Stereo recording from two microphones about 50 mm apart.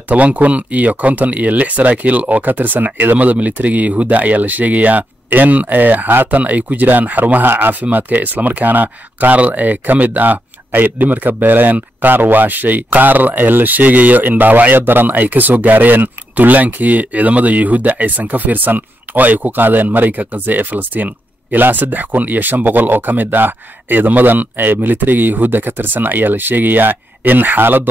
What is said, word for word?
toban kun iyo konton iyo lix saraakiil oo ka tirsan ciidamada militariga Yahuudda ayaa la sheegayaa in haatan ay ku jiraan xarumaha caafimaadka isla markaana qaar ka mid ah ay dhimirka beeleen, qaar waashay, qaar la sheegayo in dhaawacyo daran ay ka soo gaareen dullaankii ciidamada Yahuudda aysan ka fiirsan oo ay ku qaadeen marinka Gaza ee Falastiin. ilaa saddex kun iyo shan boqol oo ka mid ah ciidamadan militariga Yahuudda ka tirsan ayaa la sheegayaa in xaaladda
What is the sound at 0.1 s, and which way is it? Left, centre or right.
Speech, right.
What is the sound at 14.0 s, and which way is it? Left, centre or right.
Speech, right.